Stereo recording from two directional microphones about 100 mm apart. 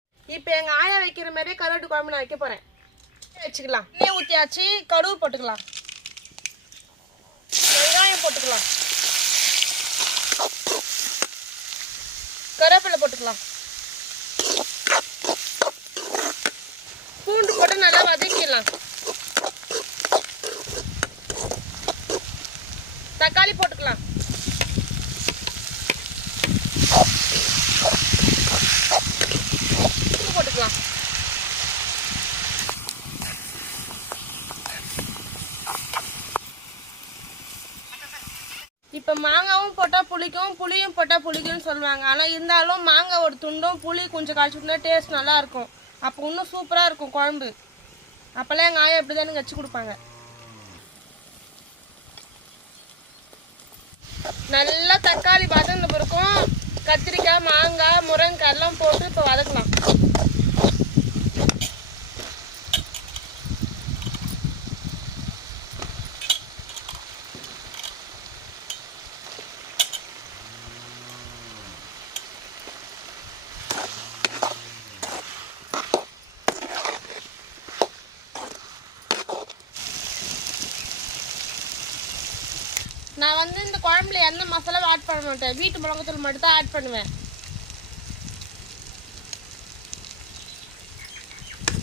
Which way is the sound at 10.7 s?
25° right (ahead or behind).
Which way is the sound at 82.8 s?
45° right (ahead or behind).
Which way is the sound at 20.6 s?
20° right (ahead or behind).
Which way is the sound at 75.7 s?
30° right (ahead or behind).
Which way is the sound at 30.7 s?
25° right (ahead or behind).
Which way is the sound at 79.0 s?
40° right (ahead or behind).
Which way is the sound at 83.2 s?
50° right (ahead or behind).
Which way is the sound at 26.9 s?
30° right (ahead or behind).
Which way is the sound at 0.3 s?
35° right (ahead or behind).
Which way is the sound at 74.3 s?
40° right (ahead or behind).